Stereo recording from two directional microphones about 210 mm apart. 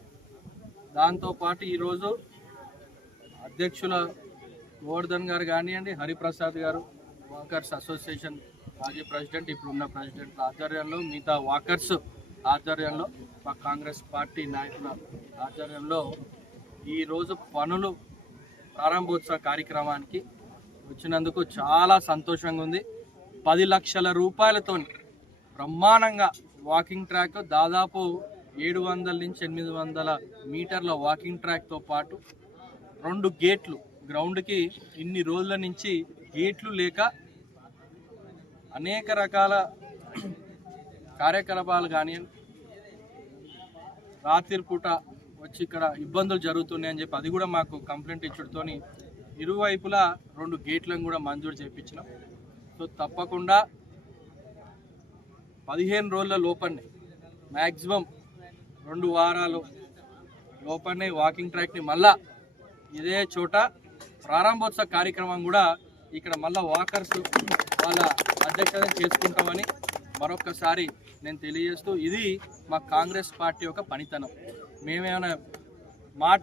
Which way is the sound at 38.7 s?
5° right (ahead or behind).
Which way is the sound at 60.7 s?
5° right (ahead or behind).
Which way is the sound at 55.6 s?
5° right (ahead or behind).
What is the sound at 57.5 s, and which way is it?
A man's voice, 5° right (ahead or behind).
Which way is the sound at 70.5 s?
5° right (ahead or behind).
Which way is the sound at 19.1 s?
5° right (ahead or behind).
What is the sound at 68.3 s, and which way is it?
Speech, 30° right (ahead or behind).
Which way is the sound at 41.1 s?
5° right (ahead or behind).